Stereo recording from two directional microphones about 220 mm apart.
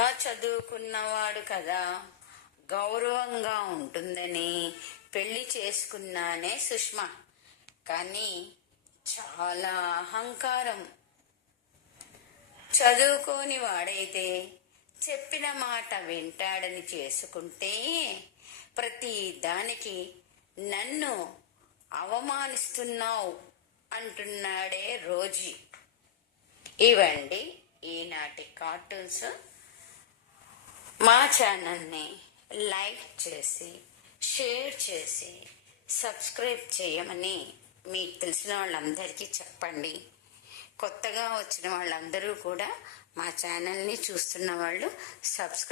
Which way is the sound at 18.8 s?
45° left (ahead or behind).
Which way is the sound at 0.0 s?
50° left (ahead or behind).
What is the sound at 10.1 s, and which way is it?
A woman's voice, 55° left (ahead or behind).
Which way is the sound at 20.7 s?
50° left (ahead or behind).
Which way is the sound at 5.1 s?
50° left (ahead or behind).